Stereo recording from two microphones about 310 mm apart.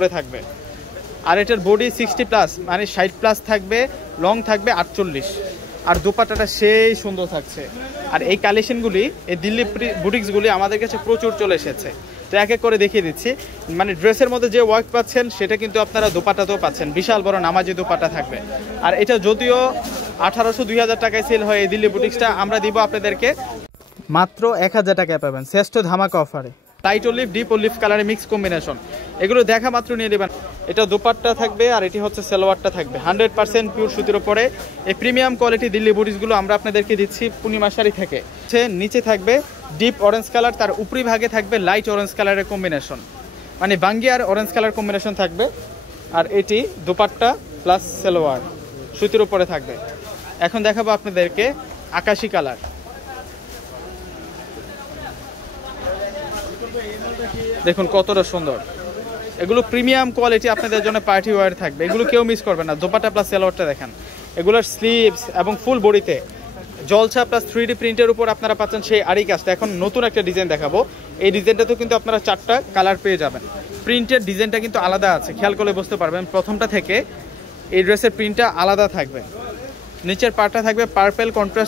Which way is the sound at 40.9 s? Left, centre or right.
Centre.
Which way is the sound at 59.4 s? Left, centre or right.
Centre.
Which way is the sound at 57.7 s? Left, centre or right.
Centre.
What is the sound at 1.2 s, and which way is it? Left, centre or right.
Speech, centre.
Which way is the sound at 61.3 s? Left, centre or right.
Centre.